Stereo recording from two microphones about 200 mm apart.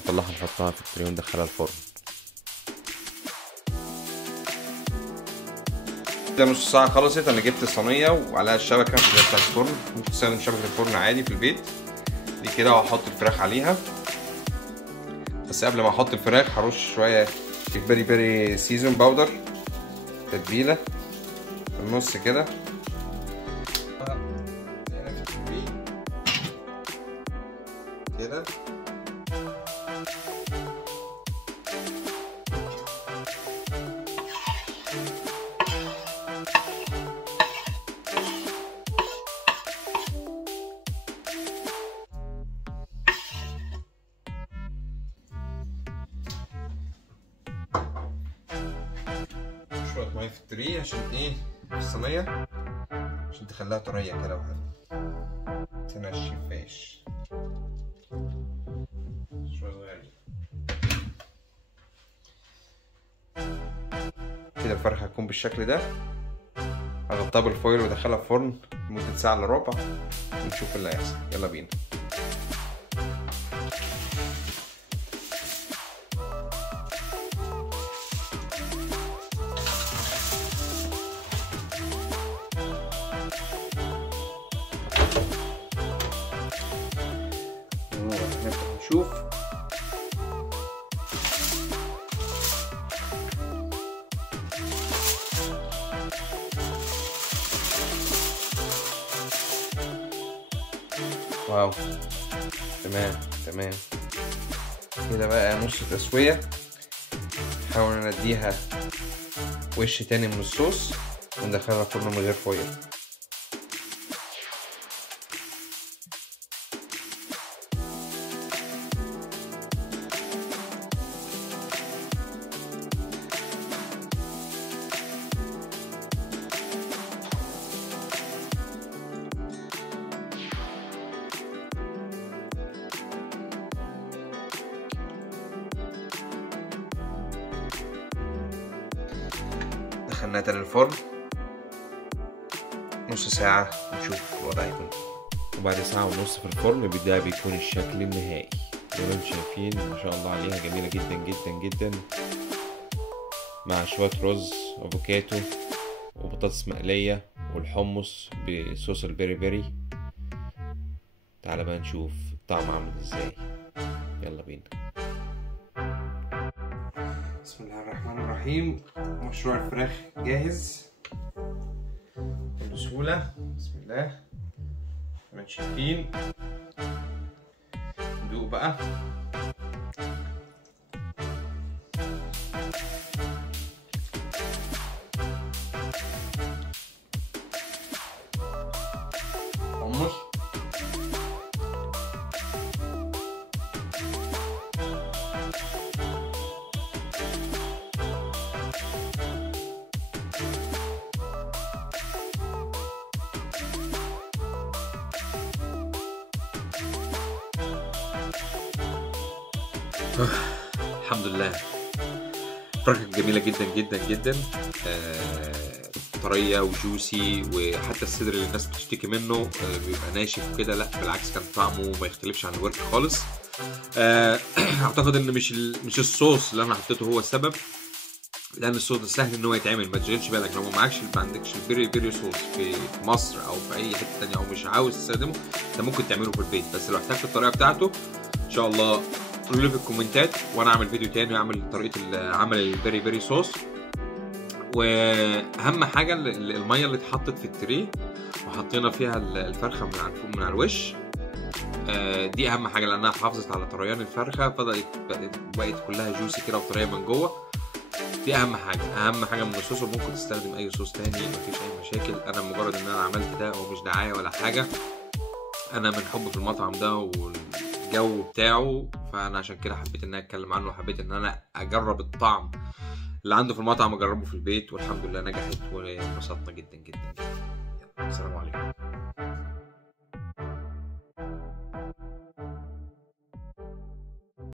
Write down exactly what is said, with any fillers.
نطلعها نحطها في التري وندخلها الفرن. كده نص ساعة خلصت. انا جبت الصينية وعليها الشبكة بتاعت الفرن، ممكن تستخدم شبكة الفرن عادي في البيت دي كده، وهحط الفراخ عليها. بس قبل ما احط الفراخ هرش شوية بيري بيري سيزون باودر تتبيلة في النص كده. كده شوية مية في التري عشان ايه في الصينية، عشان تخليها طرية كده وحلوة متنشفاش. شوية صغيرين كده. الفرخة هتكون بالشكل ده. هغطيها بالفويل وادخلها في فرن لمدة ساعة الا ربع ونشوف اللي هيحصل. يلا بينا. نفتح نشوف. واو تمام تمام كده بقى نص تسوية. نحاول نديها وش تاني من الصوص وندخلها الفرن من غير فويل. دخلناها تاني الفرن نص ساعة نشوف الوضع هيكون. وبعد ساعة ونص في الفرن بيبدأ بيكون الشكل النهائي. زي ما انتم شايفين ما شاء الله عليها جميلة جدا جدا جدا، مع شوية رز وافوكاتو وبطاطس مقلية والحمص بصوص البيري بيري. تعالى بقى نشوف الطعم عامل ازاي. يلا بينا. بسم الله الرحمن الرحيم. مشروع الفراخ جاهز بكل سهولة. بسم الله. زي ما انتم شايفين. ندوق بقى. حمص الحمد لله. الفراخ جميلة جدا جدا جدا، آه طرية وجوسي، وحتى الصدر اللي الناس بتشتكي منه آه بيبقى ناشف وكده، لا بالعكس كان طعمه ما يختلفش عن الورك خالص. آه اعتقد ان مش مش الصوص اللي انا حطيته هو السبب، لان الصوص سهل ان هو يتعمل. ما تشغلش بالك لو ما معكش ما عندكش البيري بيري صوص في مصر او في اي حته ثانيه او مش عاوز تستخدمه، انت ممكن تعمله في البيت. بس لو احتجت الطريقه بتاعته ان شاء الله قولوا لي في الكومنتات وانا اعمل فيديو تاني واعمل طريقه عمل البيري بيري صوص. واهم حاجه الميه اللي اتحطت في التري وحطينا فيها الفرخه من على من على الوش، دي اهم حاجه لانها حافظت على طريان الفرخه، فبقت بقت كلها جوسي كده وطريه من جوه. دي اهم حاجه اهم حاجه من الصوص. وممكن تستخدم اي صوص تاني مفيش اي مشاكل. انا مجرد ان انا عملت ده ومش دعايه ولا حاجه، انا من حب في المطعم ده والجو بتاعه، فانا عشان كده حبيت ان انا اتكلم عنه، وحبيت ان انا اجرب الطعم اللي عنده في المطعم اجربه في البيت، والحمد لله نجحت وانبسطنا جدا جدا جدا. السلام عليكم.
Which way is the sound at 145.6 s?
55° right (ahead or behind).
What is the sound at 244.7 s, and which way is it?
Speech, 5° left (ahead or behind).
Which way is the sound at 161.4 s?
40° right (ahead or behind).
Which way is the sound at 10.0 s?
Centre (ahead or behind).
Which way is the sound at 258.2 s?
5° left (ahead or behind).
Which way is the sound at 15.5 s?
Centre (ahead or behind).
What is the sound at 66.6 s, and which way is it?
Music, 5° left (ahead or behind).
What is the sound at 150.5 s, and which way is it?
Music, centre (ahead or behind).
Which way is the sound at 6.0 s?
Centre (ahead or behind).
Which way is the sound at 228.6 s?
5° left (ahead or behind).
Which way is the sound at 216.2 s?
Centre (ahead or behind).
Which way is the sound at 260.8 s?
Centre (ahead or behind).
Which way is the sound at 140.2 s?
Centre (ahead or behind).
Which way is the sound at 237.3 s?
5° left (ahead or behind).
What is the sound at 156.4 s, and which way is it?
Speech, 40° right (ahead or behind).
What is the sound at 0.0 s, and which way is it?
Speech, 20° right (ahead or behind).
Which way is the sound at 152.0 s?
Centre (ahead or behind).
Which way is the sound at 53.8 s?
5° right (ahead or behind).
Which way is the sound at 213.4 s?
Centre (ahead or behind).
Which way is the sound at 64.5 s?
5° left (ahead or behind).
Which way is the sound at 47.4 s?
Centre (ahead or behind).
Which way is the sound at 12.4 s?
Centre (ahead or behind).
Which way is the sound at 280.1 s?
Centre (ahead or behind).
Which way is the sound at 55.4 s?
5° right (ahead or behind).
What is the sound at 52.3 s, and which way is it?
Music, centre (ahead or behind).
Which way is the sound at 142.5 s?
Centre (ahead or behind).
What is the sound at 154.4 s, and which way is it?
Speech, centre (ahead or behind).